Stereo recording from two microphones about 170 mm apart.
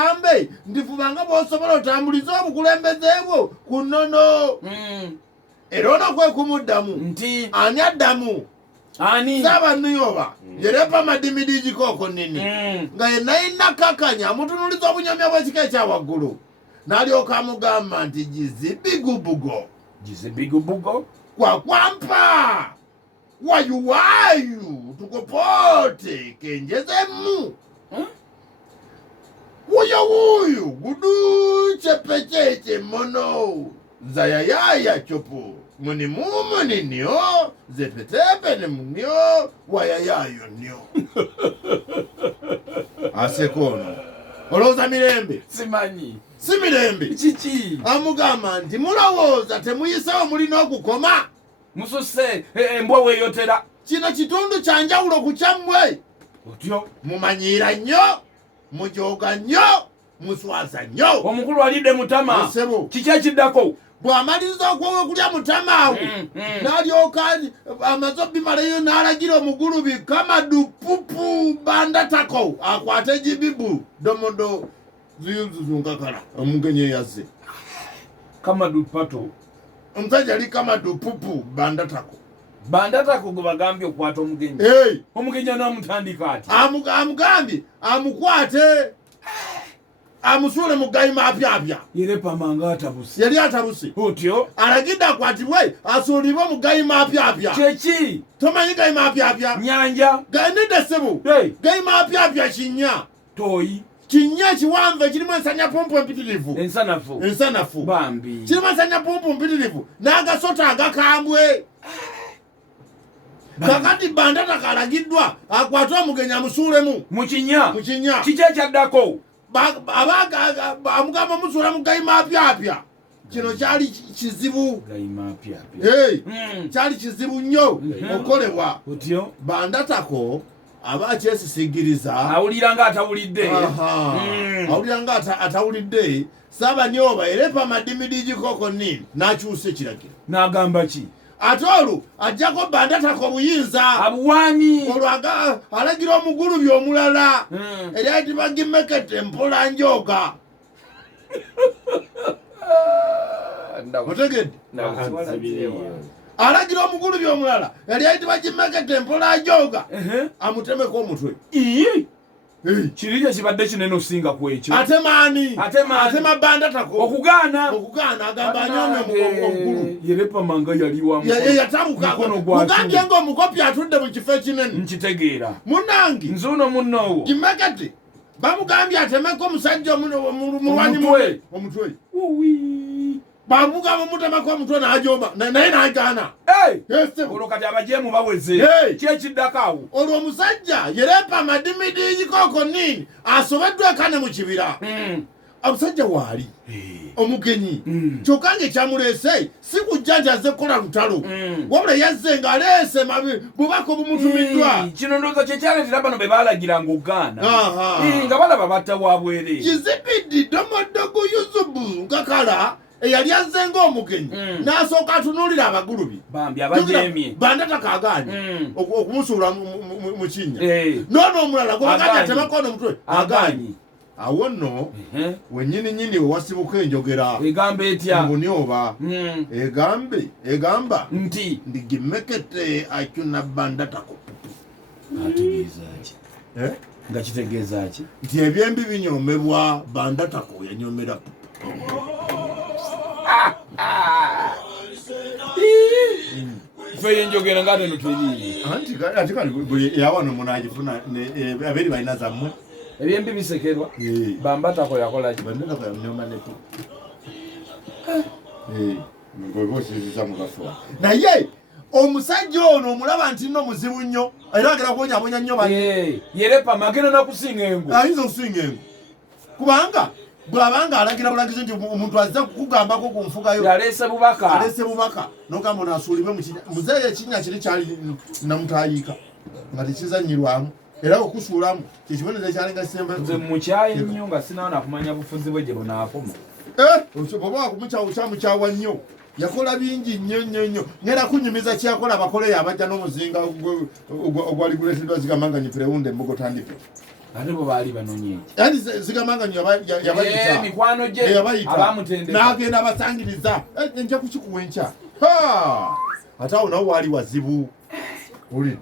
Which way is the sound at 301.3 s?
30° left (ahead or behind).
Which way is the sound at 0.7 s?
25° left (ahead or behind).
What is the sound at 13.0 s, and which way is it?
A man's voice, 25° left (ahead or behind).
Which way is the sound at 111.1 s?
30° left (ahead or behind).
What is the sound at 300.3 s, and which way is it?
Speech, 20° right (ahead or behind).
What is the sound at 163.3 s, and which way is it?
A man's voice, 15° right (ahead or behind).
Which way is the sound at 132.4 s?
10° right (ahead or behind).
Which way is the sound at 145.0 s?
30° left (ahead or behind).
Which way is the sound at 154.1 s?
30° left (ahead or behind).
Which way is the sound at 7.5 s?
25° left (ahead or behind).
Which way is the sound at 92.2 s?
20° right (ahead or behind).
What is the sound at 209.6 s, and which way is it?
A man's voice, 25° left (ahead or behind).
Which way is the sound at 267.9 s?
20° left (ahead or behind).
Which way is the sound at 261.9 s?
25° left (ahead or behind).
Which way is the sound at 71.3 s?
25° left (ahead or behind).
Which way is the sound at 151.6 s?
15° right (ahead or behind).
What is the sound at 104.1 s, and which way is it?
A man's voice, 30° left (ahead or behind).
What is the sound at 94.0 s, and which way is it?
A man's voice, 20° right (ahead or behind).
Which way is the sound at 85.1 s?
15° right (ahead or behind).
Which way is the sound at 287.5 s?
25° left (ahead or behind).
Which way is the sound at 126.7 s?
30° left (ahead or behind).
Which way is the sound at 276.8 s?
25° left (ahead or behind).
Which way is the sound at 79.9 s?
25° left (ahead or behind).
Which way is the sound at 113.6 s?
30° left (ahead or behind).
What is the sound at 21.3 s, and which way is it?
A man's voice, 25° left (ahead or behind).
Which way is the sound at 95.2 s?
25° left (ahead or behind).